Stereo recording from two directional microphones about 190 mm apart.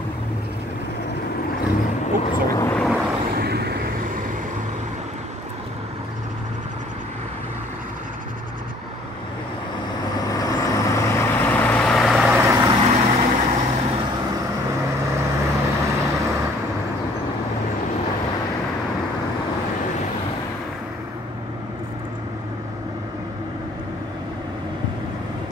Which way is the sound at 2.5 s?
15° left (ahead or behind).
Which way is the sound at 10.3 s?
15° left (ahead or behind).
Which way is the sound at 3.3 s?
55° right (ahead or behind).